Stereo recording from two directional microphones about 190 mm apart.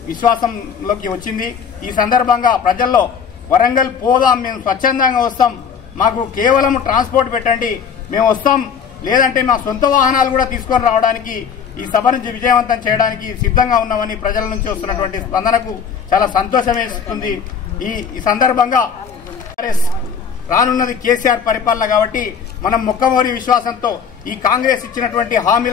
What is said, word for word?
విశ్వాసంలోకి వచ్చింది. ఈ సందర్భంగా ప్రజల్లో వరంగల్ పోదాం, మేము స్వచ్ఛందంగా వస్తాం, మాకు కేవలం ట్రాన్స్పోర్ట్ పెట్టండి, మేము వస్తాం, లేదంటే మా సొంత వాహనాలు కూడా తీసుకొని రావడానికి ఈ సభ నుంచి విజయవంతం చేయడానికి సిద్ధంగా ఉన్నామని ప్రజల నుంచి వస్తున్నటువంటి స్పందనకు చాలా సంతోషం వేస్తుంది. ఈ ఈ సందర్భంగా రానున్నది కేసీఆర్ పరిపాలన కాబట్టి మనం మొక్కమోని విశ్వాసంతో ఈ కాంగ్రెస్ ఇచ్చినటువంటి హామీల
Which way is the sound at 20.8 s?
45° left (ahead or behind).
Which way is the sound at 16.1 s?
45° left (ahead or behind).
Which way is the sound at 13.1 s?
45° left (ahead or behind).